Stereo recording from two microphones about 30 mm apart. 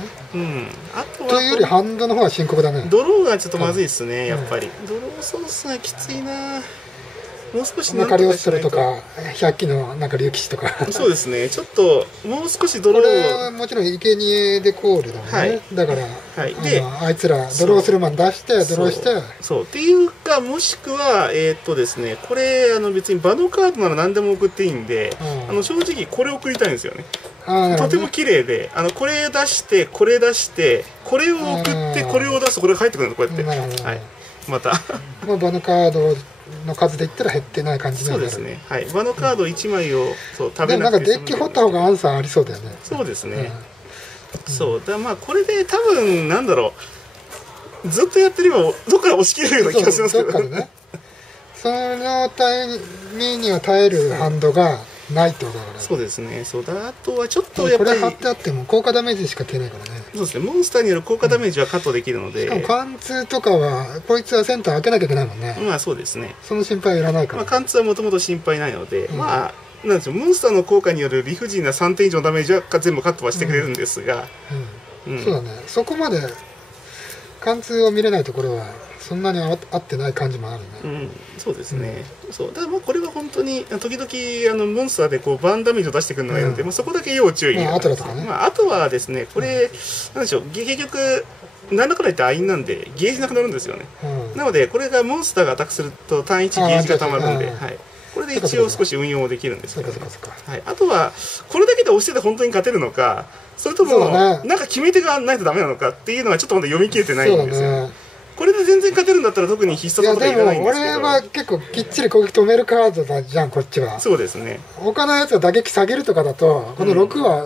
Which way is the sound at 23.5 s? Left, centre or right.
Right.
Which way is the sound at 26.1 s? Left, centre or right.
Right.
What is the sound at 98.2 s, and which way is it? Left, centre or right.
A man's voice, right.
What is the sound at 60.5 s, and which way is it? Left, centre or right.
Speech, right.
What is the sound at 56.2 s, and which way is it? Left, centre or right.
Speech, right.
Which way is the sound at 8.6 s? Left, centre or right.
Left.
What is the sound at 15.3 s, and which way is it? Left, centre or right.
Speech, right.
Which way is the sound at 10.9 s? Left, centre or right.
Right.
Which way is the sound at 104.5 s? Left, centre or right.
Right.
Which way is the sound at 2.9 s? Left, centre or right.
Right.